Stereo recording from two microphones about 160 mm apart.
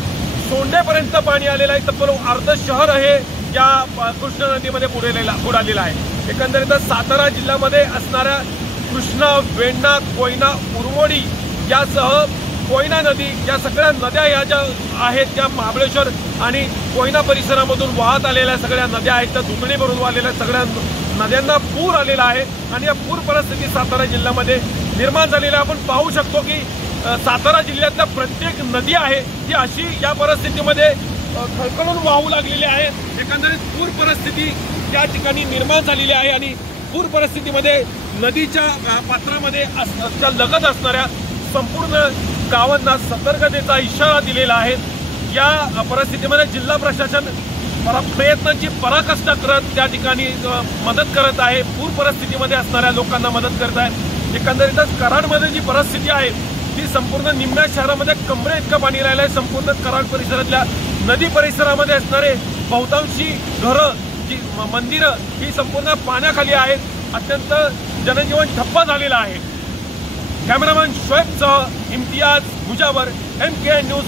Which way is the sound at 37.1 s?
45° left (ahead or behind).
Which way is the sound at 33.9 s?
90° left.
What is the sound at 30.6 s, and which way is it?
Speech, 5° left (ahead or behind).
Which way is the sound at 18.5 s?
5° right (ahead or behind).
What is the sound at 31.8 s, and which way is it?
Speech, 30° left (ahead or behind).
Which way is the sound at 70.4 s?
10° right (ahead or behind).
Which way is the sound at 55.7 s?
10° right (ahead or behind).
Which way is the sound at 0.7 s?
10° right (ahead or behind).